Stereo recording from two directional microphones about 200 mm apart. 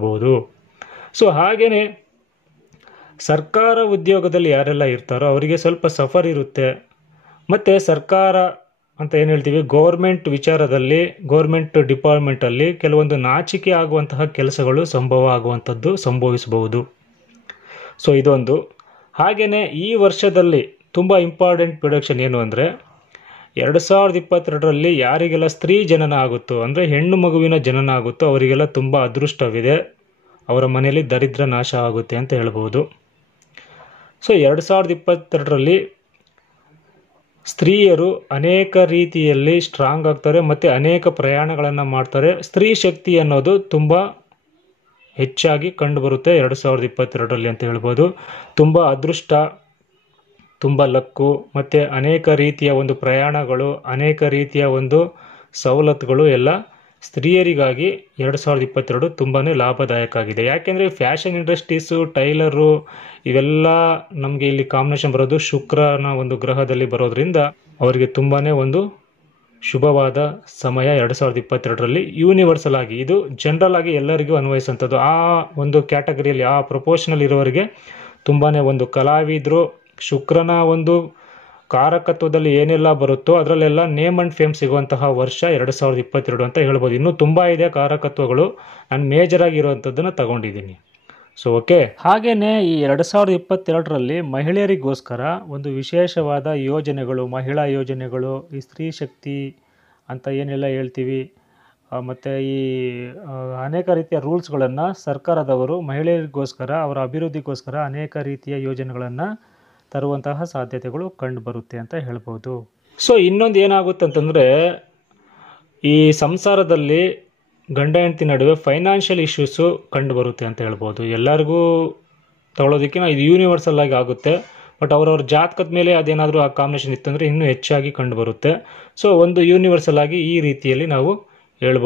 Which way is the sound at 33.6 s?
35° left (ahead or behind).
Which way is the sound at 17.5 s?
35° left (ahead or behind).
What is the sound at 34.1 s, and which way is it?
Speech, 35° left (ahead or behind).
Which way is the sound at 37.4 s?
30° left (ahead or behind).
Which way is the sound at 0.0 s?
35° left (ahead or behind).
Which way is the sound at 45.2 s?
30° left (ahead or behind).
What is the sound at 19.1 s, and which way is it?
Speech, 35° left (ahead or behind).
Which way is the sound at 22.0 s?
25° left (ahead or behind).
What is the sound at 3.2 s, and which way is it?
Speech, 35° left (ahead or behind).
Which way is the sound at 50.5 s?
35° left (ahead or behind).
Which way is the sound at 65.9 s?
35° left (ahead or behind).